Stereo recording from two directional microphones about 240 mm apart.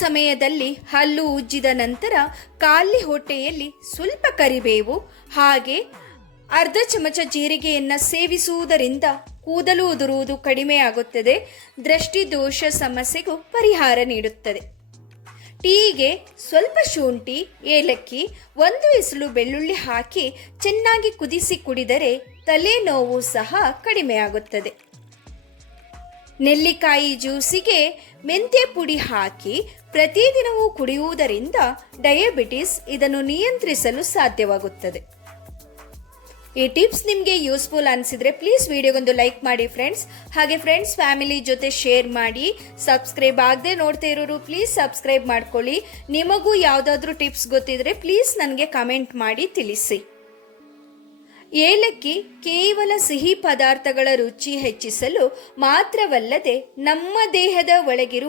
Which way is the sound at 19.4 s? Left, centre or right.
Left.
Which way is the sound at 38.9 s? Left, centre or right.
Left.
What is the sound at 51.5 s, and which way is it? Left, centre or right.
A woman's voice, left.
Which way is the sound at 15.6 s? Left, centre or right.
Left.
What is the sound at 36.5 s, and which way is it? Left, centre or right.
A woman's voice, left.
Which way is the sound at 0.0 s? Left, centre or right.
Left.